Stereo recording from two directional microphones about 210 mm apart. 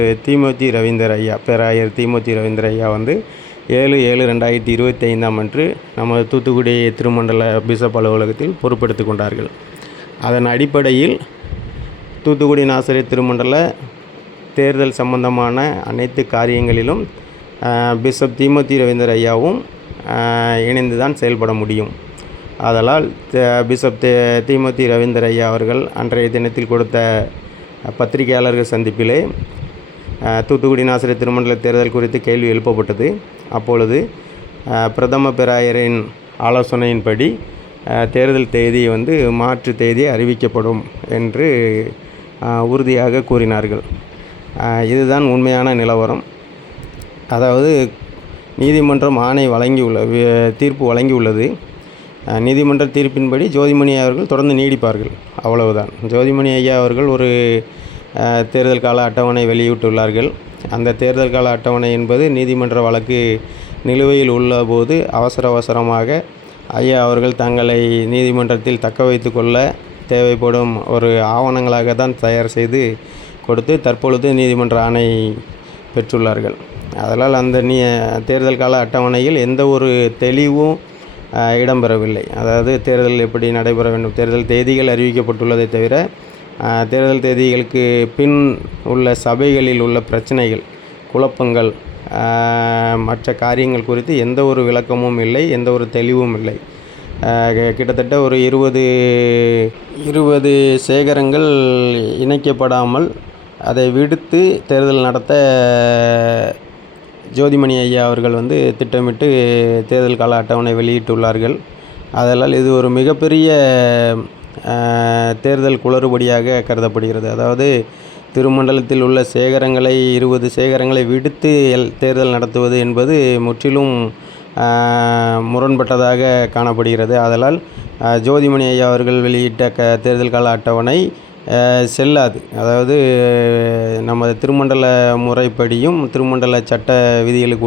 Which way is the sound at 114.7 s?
20° left (ahead or behind).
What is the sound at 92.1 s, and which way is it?
Mantra, 20° left (ahead or behind).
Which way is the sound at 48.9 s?
20° left (ahead or behind).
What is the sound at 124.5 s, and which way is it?
Speech, 15° left (ahead or behind).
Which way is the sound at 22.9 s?
15° left (ahead or behind).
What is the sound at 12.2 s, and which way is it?
A man's voice, 20° left (ahead or behind).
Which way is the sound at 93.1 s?
20° left (ahead or behind).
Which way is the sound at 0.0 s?
10° left (ahead or behind).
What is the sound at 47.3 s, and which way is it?
Speech, 20° left (ahead or behind).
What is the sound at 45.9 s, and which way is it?
Speech, 15° left (ahead or behind).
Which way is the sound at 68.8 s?
20° left (ahead or behind).